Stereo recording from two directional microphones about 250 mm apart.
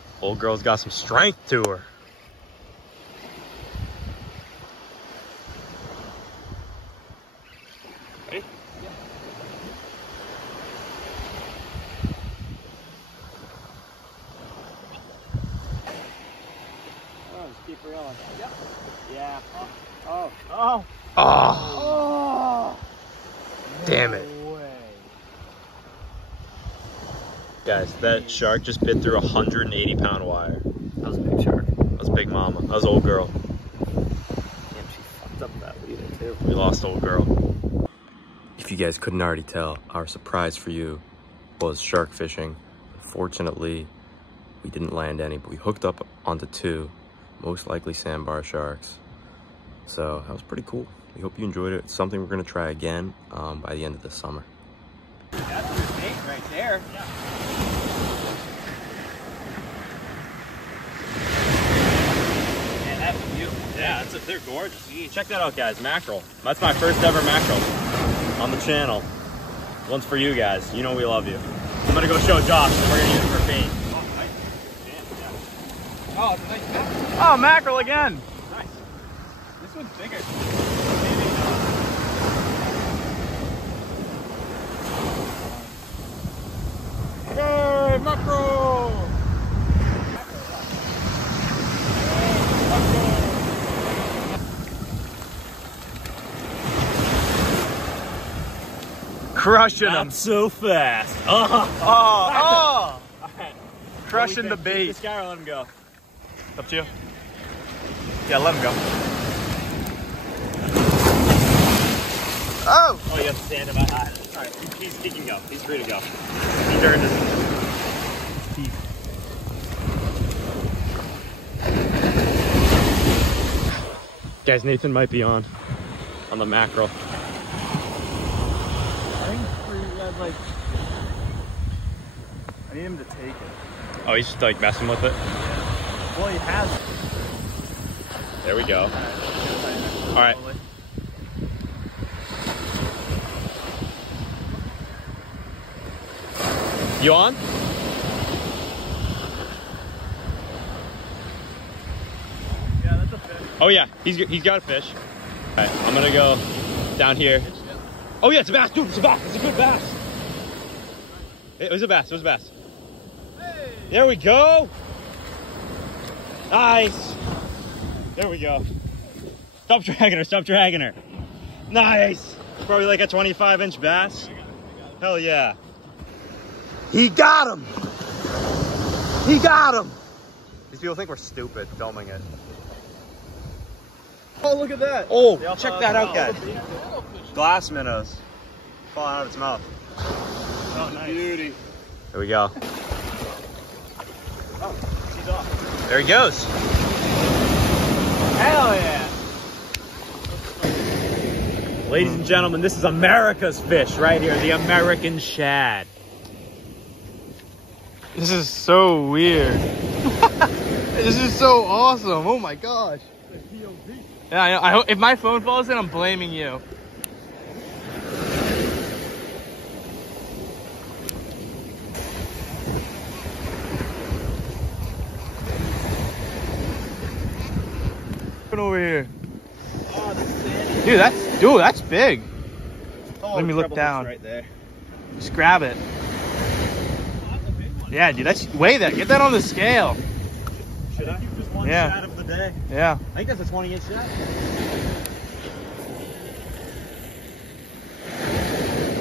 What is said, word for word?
Old girl's got some strength to her. Ready? Yeah. Oh, just keep her going. Yep. Yeah. Oh. Oh. Oh. Oh. Damn it. No way. Guys, that shark just bit through a one hundred eighty pound wire. That was a big shark. That was Big Mama. That was Old Girl. Damn, she fucked up that leader too. We lost Old Girl. If you guys couldn't already tell, our surprise for you was shark fishing. Unfortunately, we didn't land any, but we hooked up onto two, most likely sandbar sharks. So that was pretty cool. We hope you enjoyed it. It's something we're going to try again um, by the end of the summer. That's a good bait right there. Yeah. Man, that's beautiful. Yeah, that's a, they're gorgeous. Jeez. Check that out, guys. Mackerel. That's my first ever mackerel on the channel. One's for you guys. You know we love you. I'm going to go show Josh, and we're going to use it for bait. Oh, nice. Yeah, yeah. Oh, it's a nice mackerel. Oh, mackerel again. Nice. This one's bigger. Maybe not. Hey, mackerel! Crushing them. Not so fast. Oh, oh, oh. Right. Crushing the bait. This guy or let him go? It's up to you. Yeah, let him go. Oh! Oh, you have to stand him out high. All right, he's, he can go. He's free to go. He turned his teeth. Guys, Nathan might be on. On the mackerel. I think for you guys, like, I need him to take it. Oh, he's just like messing with it? Yeah. Well, he has it. There we go. All right. All right. You on? Yeah, that's a fish. Oh yeah, he's he's got a fish. All right, I'm gonna go down here. Oh yeah, it's a bass, dude. It's a bass. It's a good bass. It was a bass. It was a bass. Hey. There we go. Nice. There we go. Stop dragging her. Stop dragging her. Nice. Probably like a twenty-five inch bass. Hell yeah. He got him! He got him! These people think we're stupid filming it. Oh, look at that! Oh, check that out, guys. Glass minnows. Falling out of its mouth. Oh, nice. Beauty. Here we go. Oh, she's off. There he goes. Hell yeah! Ladies and gentlemen, this is America's fish right here. The American shad. This is so weird. This is so awesome. Oh my gosh. Yeah, I know. I hope if my phone falls in, I'm blaming you. Over here. Oh, that's dude, that's dude, that's big. Oh, let me look down. Right there. Just grab it. Yeah, dude, that's weigh that. Get that on the scale. Should I? Just one yeah. shad of the day. Yeah. I think that's a twenty inch shad.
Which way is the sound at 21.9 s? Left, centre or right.
Right.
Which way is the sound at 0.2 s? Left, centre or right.
Centre.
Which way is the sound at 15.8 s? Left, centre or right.
Left.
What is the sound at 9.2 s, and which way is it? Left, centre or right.
Waterfall, left.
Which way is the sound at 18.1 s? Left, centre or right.
Left.